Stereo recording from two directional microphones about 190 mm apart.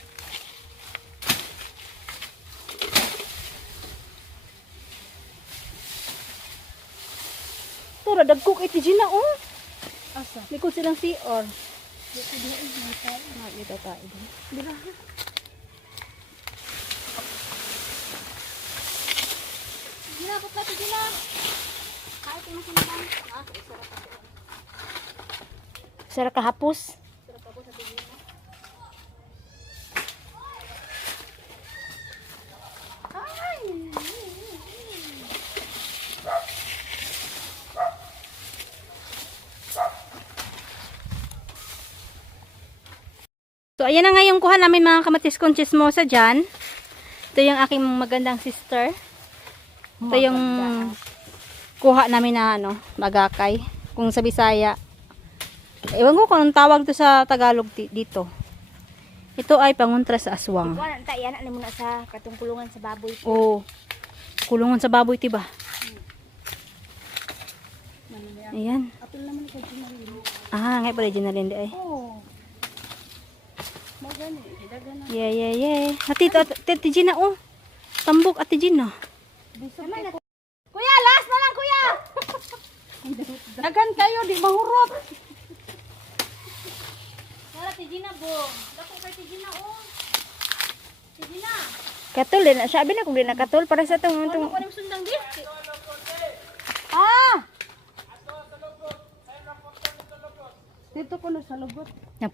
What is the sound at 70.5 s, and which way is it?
Speech, 10° left (ahead or behind).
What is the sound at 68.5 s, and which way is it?
Speech, 5° left (ahead or behind).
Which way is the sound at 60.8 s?
5° left (ahead or behind).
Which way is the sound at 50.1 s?
5° left (ahead or behind).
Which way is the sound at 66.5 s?
65° left (ahead or behind).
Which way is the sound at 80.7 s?
15° right (ahead or behind).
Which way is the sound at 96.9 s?
20° right (ahead or behind).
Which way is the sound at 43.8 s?
Centre (ahead or behind).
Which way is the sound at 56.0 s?
15° right (ahead or behind).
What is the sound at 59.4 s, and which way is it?
Speech, 5° right (ahead or behind).